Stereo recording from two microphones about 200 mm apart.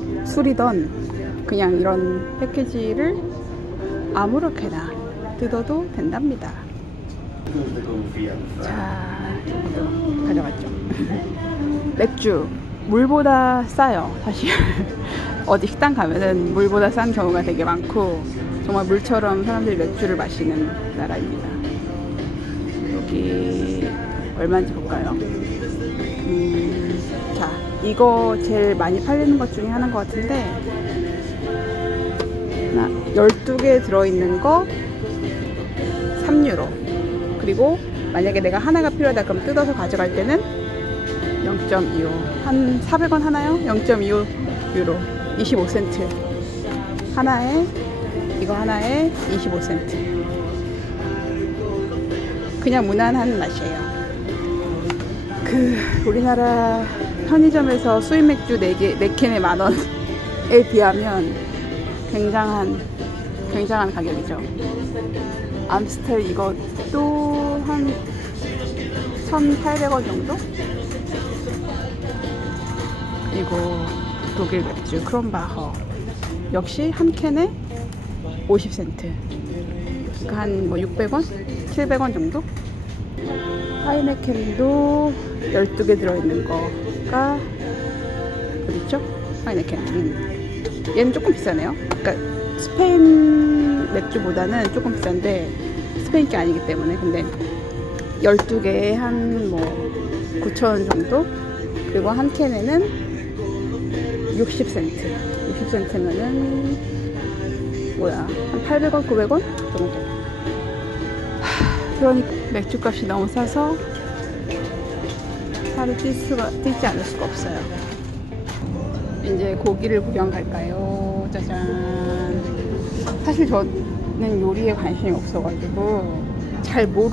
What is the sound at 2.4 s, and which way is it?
Speech, 5° right (ahead or behind).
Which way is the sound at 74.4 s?
Centre (ahead or behind).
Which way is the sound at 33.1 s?
15° left (ahead or behind).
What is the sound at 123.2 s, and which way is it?
Speech, centre (ahead or behind).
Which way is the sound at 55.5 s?
5° left (ahead or behind).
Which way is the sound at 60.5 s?
15° right (ahead or behind).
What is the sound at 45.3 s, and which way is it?
A woman's voice, centre (ahead or behind).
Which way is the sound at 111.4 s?
5° right (ahead or behind).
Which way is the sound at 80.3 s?
Centre (ahead or behind).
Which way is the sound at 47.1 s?
15° left (ahead or behind).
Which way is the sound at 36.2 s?
Centre (ahead or behind).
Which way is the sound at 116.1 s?
15° left (ahead or behind).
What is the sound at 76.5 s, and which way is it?
Speech, centre (ahead or behind).